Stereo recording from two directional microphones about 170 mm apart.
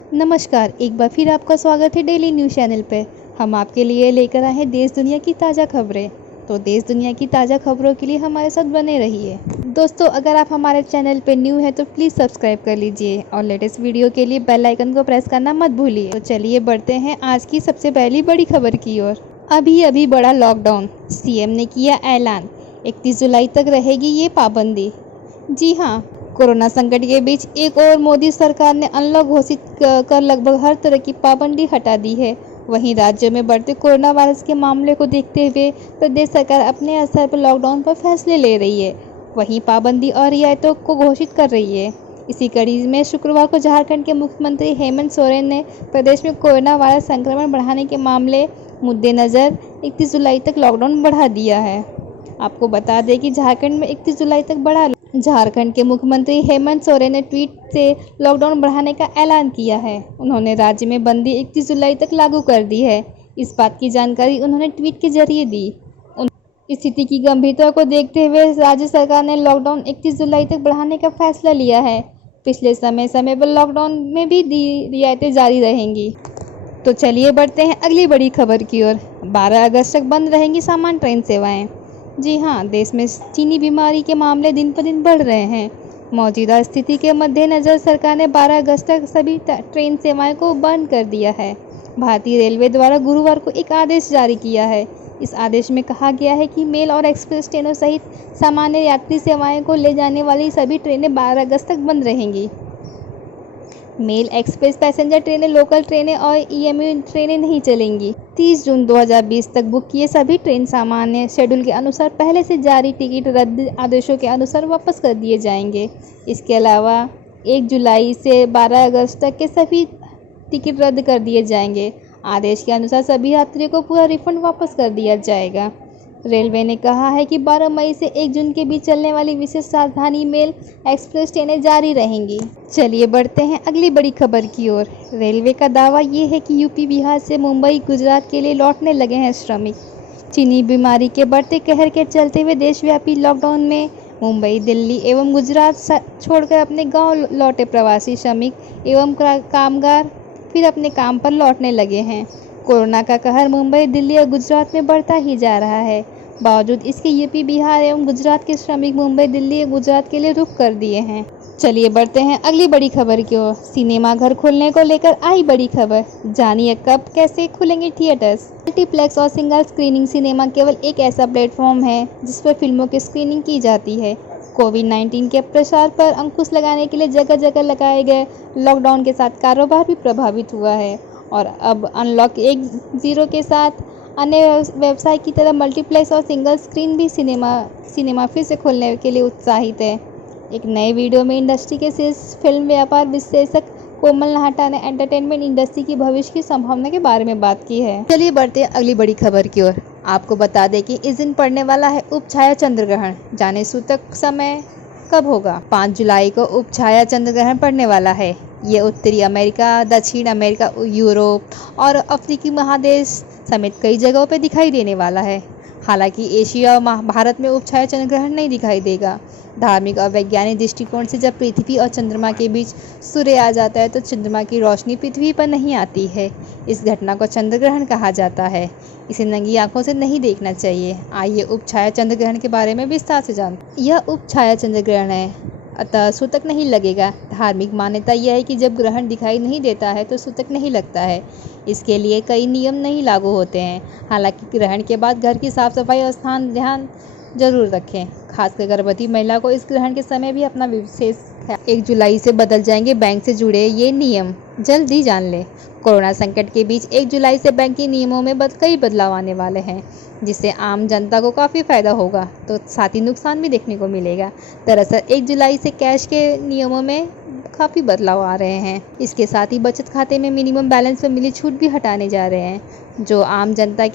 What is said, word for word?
नमस्कार, एक बार फिर आपका स्वागत है डेली न्यूज़ चैनल पे। हम आपके लिए लेकर आए हैं देश दुनिया की ताज़ा खबरें। तो देश दुनिया की ताज़ा खबरों के लिए हमारे साथ बने रहिए। दोस्तों, अगर आप हमारे चैनल पे न्यू है तो प्लीज़ सब्सक्राइब कर लीजिए और लेटेस्ट वीडियो के लिए बेल आइकन को प्रेस करना मत भूलिए। तो चलिए बढ़ते हैं आज की सबसे पहली बड़ी खबर की ओर। अभी अभी बड़ा लॉकडाउन, सीएम ने किया ऐलान, इकतीस जुलाई तक रहेगी ये पाबंदी। जी हाँ, कोरोना संकट के बीच एक और मोदी सरकार ने अनलॉक घोषित कर लगभग हर तरह की पाबंदी हटा दी है। वहीं राज्यों में बढ़ते कोरोना वायरस के मामले को देखते हुए प्रदेश सरकार अपने स्तर पर लॉकडाउन पर फैसले ले रही है। वहीं पाबंदी और रियायतों को घोषित कर रही है। इसी कड़ी में शुक्रवार को झारखंड के मुख्यमंत्री हेमंत सोरेन ने प्रदेश में कोरोना वायरस संक्रमण बढ़ाने के मामले मद्देनजर इकतीस जुलाई तक लॉकडाउन बढ़ा दिया है। आपको बता दें कि झारखंड में इकतीस जुलाई तक बढ़ा झारखंड के मुख्यमंत्री हेमंत सोरेन ने ट्वीट से लॉकडाउन बढ़ाने का ऐलान किया है। उन्होंने राज्य में बंदी इकतीस जुलाई तक लागू कर दी है। इस बात की जानकारी उन्होंने ट्वीट के जरिए दी। स्थिति की गंभीरता को देखते हुए राज्य सरकार ने लॉकडाउन इकतीस जुलाई तक बढ़ाने का फैसला लिया है। पिछले समय समय पर लॉकडाउन में भी रियायतें जारी रहेंगी। तो चलिए बढ़ते हैं अगली बड़ी खबर की ओर। बारह अगस्त तक बंद रहेंगी सामान्य ट्रेन सेवाएं। जी हाँ, देश में चीनी बीमारी के मामले दिन पर दिन बढ़ रहे हैं। मौजूदा स्थिति के मद्देनजर सरकार ने बारह अगस्त तक सभी ट्रेन सेवाएं को बंद कर दिया है। भारतीय रेलवे द्वारा गुरुवार को एक आदेश जारी किया है। इस आदेश में कहा गया है कि मेल और एक्सप्रेस ट्रेनों सहित सामान्य यात्री सेवाएं को ले जाने वाली सभी ट्रेनें बारह अगस्त तक बंद रहेंगी। मेल, एक्सप्रेस, पैसेंजर ट्रेनें, लोकल ट्रेनें और ईएमयू ट्रेनें नहीं चलेंगी। तीस जून दो हज़ार बीस तक बुक किए सभी ट्रेन सामान्य शेड्यूल के अनुसार पहले से जारी टिकट रद्द आदेशों के अनुसार वापस कर दिए जाएंगे। इसके अलावा एक जुलाई से बारह अगस्त तक के सभी टिकट रद्द कर दिए जाएंगे। आदेश के अनुसार सभी यात्रियों को पूरा रिफंड वापस कर दिया जाएगा। रेलवे ने कहा है कि बारह मई से एक जून के बीच चलने वाली विशेष राजधानी मेल, एक्सप्रेस ट्रेनें जारी रहेंगी। चलिए बढ़ते हैं अगली बड़ी खबर की ओर। रेलवे का दावा ये है कि यूपी, बिहार से मुंबई, गुजरात के लिए लौटने लगे हैं श्रमिक। चीनी बीमारी के बढ़ते कहर के चलते हुए देशव्यापी लॉकडाउन में मुंबई, दिल्ली एवं गुजरात छोड़कर अपने गाँव लौटे प्रवासी श्रमिक एवं कामगार फिर अपने काम पर लौटने लगे हैं। कोरोना का कहर मुंबई, दिल्ली और गुजरात में बढ़ता ही जा रहा है। बावजूद इसके यूपी, बिहार एवं गुजरात के श्रमिक मुंबई, दिल्ली और गुजरात के लिए रुख कर दिए हैं। चलिए बढ़ते हैं अगली बड़ी खबर की ओर। सिनेमा घर खुलने को लेकर आई बड़ी खबर। जानिए कब कैसे खुलेंगे थिएटर्स। मल्टीप्लेक्स और सिंगल स्क्रीनिंग सिनेमा केवल एक ऐसा प्लेटफॉर्म है जिस पर फिल्मों की स्क्रीनिंग की जाती है। कोविड नाइन्टीन के प्रसार पर अंकुश लगाने के लिए जगह जगह लगाए गए लॉकडाउन के साथ कारोबार भी प्रभावित हुआ है और अब अनलॉक एक जीरो के साथ अन्य व्यवसाय की तरह मल्टीप्लेक्स और सिंगल स्क्रीन भी सिनेमा सिनेमा फिर से खोलने के लिए उत्साहित है। एक नए वीडियो में इंडस्ट्री के शीर्ष फिल्म व्यापार विश्लेषक कोमल नाहटा ने एंटरटेनमेंट इंडस्ट्री की भविष्य की संभावना के बारे में बात की है। चलिए बढ़ते हैं अगली बड़ी खबर की ओर। आपको बता दें कि इस दिन पड़ने वाला है उपछाया चंद्र ग्रहण। जाने सूतक समय कब होगा। पाँच जुलाई को उपछाया चंद्र ग्रहण पड़ने वाला है। ये उत्तरी अमेरिका, दक्षिण अमेरिका, यूरोप और अफ्रीकी महादेश समेत कई जगहों पर दिखाई देने वाला है। हालांकि एशिया और भारत में उपछाया चंद्र ग्रहण नहीं दिखाई देगा। धार्मिक और वैज्ञानिक दृष्टिकोण से जब पृथ्वी और चंद्रमा के बीच सूर्य आ जाता है तो चंद्रमा की रोशनी पृथ्वी पर नहीं आती है। इस घटना को चंद्र ग्रहण कहा जाता है। इसे नंगी आंखों से नहीं देखना चाहिए। आइए उपछाया चंद्र ग्रहण के बारे में विस्तार से जानते। यह उपछाया चंद्र ग्रहण है, अतः सूतक नहीं लगेगा। धार्मिक मान्यता यह है कि जब ग्रहण दिखाई नहीं देता है तो सूतक नहीं लगता है। इसके लिए कई नियम नहीं लागू होते हैं। हालांकि ग्रहण के बाद घर की साफ सफाई और स्थान ध्यान जरूर रखें। खासकर गर्भवती महिला को इस ग्रहण के समय भी अपना विशेष एक जुलाई से बदल जाएंगे बैंक से जुड़े ये नियम, जल्दी जान लें। कोरोना संकट के बीच एक जुलाई से बैंकिंग नियमों में बद, कई बदलाव आने वाले हैं जिससे आम जनता को काफ़ी फ़ायदा होगा तो साथ ही नुकसान भी देखने को मिलेगा। दरअसल एक जुलाई से कैश के नियमों में काफ़ी बदलाव आ रहे हैं। इसके साथ ही बचत खाते में मिनिमम बैलेंस पर मिली छूट भी हटाने जा रहे हैं जो आम जनता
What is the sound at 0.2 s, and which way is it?
A woman's voice, 45° left (ahead or behind).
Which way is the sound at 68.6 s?
30° left (ahead or behind).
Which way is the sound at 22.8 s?
40° left (ahead or behind).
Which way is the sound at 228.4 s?
35° left (ahead or behind).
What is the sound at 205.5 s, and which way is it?
A woman's voice, 40° left (ahead or behind).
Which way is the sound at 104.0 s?
35° left (ahead or behind).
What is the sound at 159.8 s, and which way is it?
A woman's voice, 35° left (ahead or behind).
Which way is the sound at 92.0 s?
40° left (ahead or behind).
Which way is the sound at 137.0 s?
35° left (ahead or behind).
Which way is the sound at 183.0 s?
35° left (ahead or behind).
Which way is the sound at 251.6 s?
40° left (ahead or behind).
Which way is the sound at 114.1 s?
40° left (ahead or behind).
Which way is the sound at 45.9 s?
45° left (ahead or behind).